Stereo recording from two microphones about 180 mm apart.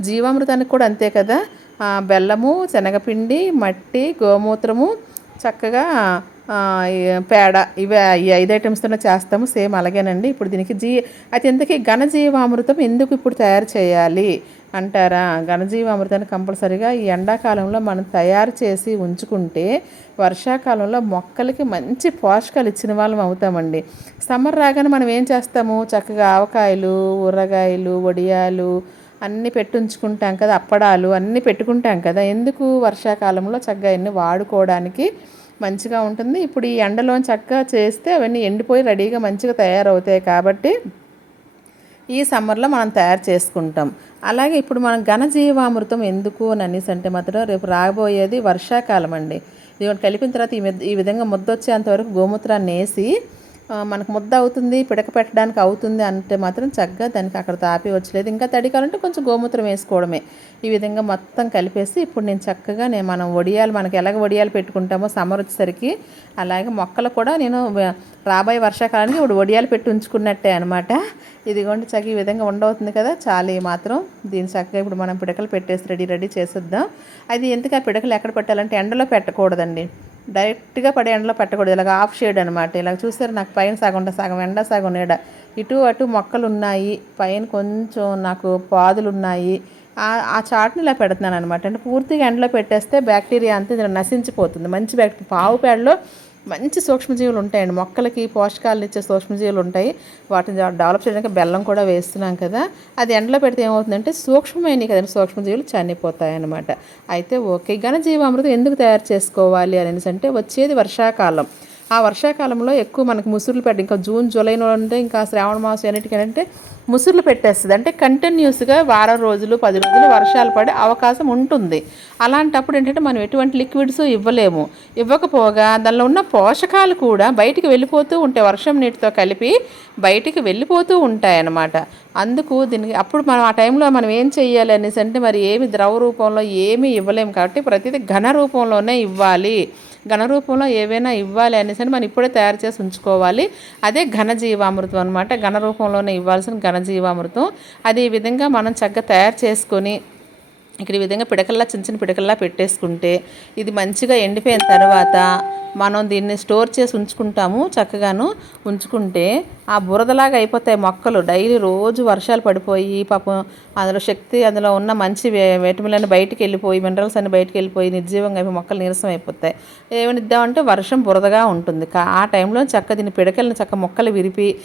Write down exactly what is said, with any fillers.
జీవామృతానికి కూడా అంతే కదా, బెల్లము, శనగపిండి, మట్టి, గోమూత్రము, చక్కగా పేడ, ఇవి ఈ ఐదు ఐటమ్స్తోనే చేస్తాము. సేమ్ అలాగేనండి. ఇప్పుడు దీనికి జీ అయితే ఇంతకీ ఘనజీవామృతం ఎందుకు ఇప్పుడు తయారు చేయాలి అంటారా? ఘనజీవామృతాన్ని కంపల్సరీగా ఈ ఎండాకాలంలో మనం తయారు చేసి ఉంచుకుంటే వర్షాకాలంలో మొక్కలకి మంచి పోషకాలు ఇచ్చిన వాళ్ళం అవుతామండి. సమ్మర్ రాగానే మనం ఏం చేస్తాము, చక్కగా ఆవకాయలు, ఊరగాయలు, వడియాలు అన్నీ పెట్టి ఉంచుకుంటాం కదా, అప్పడాలు అన్నీ పెట్టుకుంటాం కదా. ఎందుకు? వర్షాకాలంలో చక్కగా అన్నీ వాడుకోవడానికి మంచిగా ఉంటుంది. ఇప్పుడు ఈ ఎండలో చక్కగా చేస్తే అవన్నీ ఎండిపోయి రెడీగా మంచిగా తయారవుతాయి కాబట్టి ఈ సమ్మర్లో మనం తయారు చేసుకుంటాం. అలాగే ఇప్పుడు మనం ఘనజీవామృతం ఎందుకు అని అనేసి అంటే మాత్రం రేపు రాబోయేది వర్షాకాలం అండి. దీన్ని కలిపిన తర్వాత ఈ ఈ విధంగా ముద్ద వచ్చేంతవరకు గోమూత్రాన్ని వేసి మనకు ముద్ద అవుతుంది, పిడక పెట్టడానికి అవుతుంది అంటే మాత్రం చక్కగా దానికి అక్కడ తాపి వచ్చలేదు. ఇంకా తడి కావాలంటే కొంచెం గోమూత్రం వేసుకోవడమే. ఈ విధంగా మొత్తం కలిపేసి ఇప్పుడు నేను చక్కగా నేను మనం వడియాలు మనకి ఎలాగ వడియాలు పెట్టుకుంటామో సమ్మర్ వచ్చేసరికి అలాగే మొక్కలు కూడా నేను రాబోయే వర్షాకాలానికి ఇప్పుడు వడియాలు పెట్టి ఉంచుకున్నట్టే అనమాట. ఇదిగోండి చక్కగా ఈ విధంగా ఉండవుతుంది కదా, చాలు మాత్రం. దీన్ని చక్కగా ఇప్పుడు మనం పిడకలు పెట్టేసి రెడీ రెడీ చేసేద్దాం. అది ఎందుకు ఆ పిడకలు ఎక్కడ పెట్టాలంటే ఎండలో పెట్టకూడదండి, డైరెక్ట్గా పడే ఎండలో పెట్టకూడదు. ఇలాగ ఆఫ్ షేడ్ అనమాట. ఇలాగ చూసారు నాకు పైన సగం ఉంటుంది, సగం ఎండ సగం నీడ, ఇటు అటు మొక్కలు ఉన్నాయి, పైన కొంచెం నాకు పాదులు ఉన్నాయి. ఆ చాట్ని ఇలా పెడుతున్నాను అనమాట. అంటే పూర్తిగా ఎండలో పెట్టేస్తే బ్యాక్టీరియా అంతా నశించిపోతుంది. మంచి బ్యాక్టీరియా పావు పేడలో మంచి సూక్ష్మజీవులు ఉంటాయండి, మొక్కలకి పోషకాలను ఇచ్చే సూక్ష్మజీవులు ఉంటాయి. వాటిని డెవలప్ చేయడానికి బెల్లం కూడా వేస్తున్నాం కదా. అది ఎండలో పెడితే ఏమవుతుందంటే సూక్ష్మమైన కదండి సూక్ష్మజీవులు చనిపోతాయి అన్నమాట. అయితే ఓకే, ఘనజీవామృతం ఎందుకు తయారు చేసుకోవాలి అనేసి అంటే వచ్చేది వర్షాకాలం. ఆ వర్షాకాలంలో ఎక్కువ మనకు ముసురులు పెట్టి ఇంకా జూన్ జూలైలో ఉంటే ఇంకా శ్రావణ మాసం అన్నిటికంటే ముసురులు పెట్టేస్తుంది. అంటే కంటిన్యూస్గా వారం రోజులు పది రోజులు వర్షాలు పడే అవకాశం ఉంటుంది. అలాంటప్పుడు ఏంటంటే మనం ఎటువంటి లిక్విడ్స్ ఇవ్వలేము. ఇవ్వకపోగా దానిలో ఉన్న పోషకాలు కూడా బయటికి వెళ్ళిపోతూ ఉంటాయి, వర్షం నీటితో కలిపి బయటికి వెళ్ళిపోతూ ఉంటాయి అన్నమాట. అందుకు దీనికి అప్పుడు మనం ఆ టైంలో మనం ఏం చెయ్యాలి అనేసి అంటే మరి ఏమి ద్రవ రూపంలో ఏమీ ఇవ్వలేము కాబట్టి ప్రతిదీ ఘన రూపంలోనే ఇవ్వాలి. ఘన రూపంలో ఏవైనా ఇవ్వాలి అనేసి మనం ఇప్పుడే తయారు చేసి ఉంచుకోవాలి. అదే ఘనజీవామృతం అనమాట. ఘన రూపంలోనే ఇవ్వాల్సిన ఘనజీవామృతం. అది ఈ విధంగా మనం చక్కగా తయారు చేసుకొని ఇక్కడ ఈ విధంగా పిడకల్లా చిన్న చిన్న పిడకల్లా పెట్టేసుకుంటే ఇది మంచిగా ఎండిపోయిన తర్వాత మనం దీన్ని స్టోర్ చేసి ఉంచుకుంటాము. చక్కగాను ఉంచుకుంటే ఆ బురదలాగా అయిపోతాయి మొక్కలు. డైలీ రోజు వర్షాలు పడిపోయి పాపం అందులో శక్తి అందులో ఉన్న మంచి విటమిన్లన్నీ బయటికి వెళ్ళిపోయి మినరల్స్ అన్ని బయటికి వెళ్ళిపోయి నిర్జీవంగా అయిపోయి మొక్కలు నీరసం అయిపోతాయి. ఏమని ఇద్దామంటే వర్షం బురదగా ఉంటుంది. ఆ టైంలో చక్క దీన్ని పిడకల్ని చక్క మొక్కలు విరిపి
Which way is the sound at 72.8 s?
20° left (ahead or behind).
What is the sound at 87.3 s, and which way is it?
A woman's voice, 5° left (ahead or behind).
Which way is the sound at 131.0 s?
5° left (ahead or behind).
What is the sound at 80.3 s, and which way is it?
A woman's voice, 15° left (ahead or behind).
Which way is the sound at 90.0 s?
Centre (ahead or behind).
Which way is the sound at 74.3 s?
20° left (ahead or behind).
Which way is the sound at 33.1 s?
15° left (ahead or behind).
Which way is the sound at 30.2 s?
15° left (ahead or behind).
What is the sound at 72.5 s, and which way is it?
A woman's voice, 5° left (ahead or behind).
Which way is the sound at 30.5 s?
5° right (ahead or behind).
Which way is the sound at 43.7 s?
5° right (ahead or behind).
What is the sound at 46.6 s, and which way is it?
Speech, 10° left (ahead or behind).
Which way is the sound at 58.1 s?
20° left (ahead or behind).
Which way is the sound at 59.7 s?
10° left (ahead or behind).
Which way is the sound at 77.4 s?
15° left (ahead or behind).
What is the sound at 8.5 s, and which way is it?
A woman's voice, 15° left (ahead or behind).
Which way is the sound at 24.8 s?
Centre (ahead or behind).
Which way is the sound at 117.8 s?
5° right (ahead or behind).